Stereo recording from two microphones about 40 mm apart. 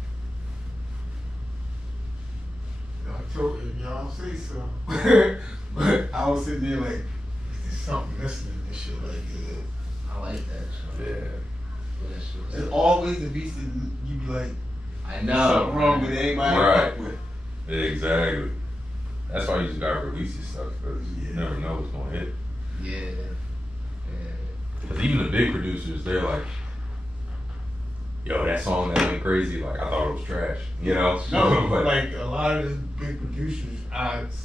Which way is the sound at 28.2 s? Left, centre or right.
Right.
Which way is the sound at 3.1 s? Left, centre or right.
Right.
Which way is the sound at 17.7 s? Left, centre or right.
Right.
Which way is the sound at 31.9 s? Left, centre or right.
Centre.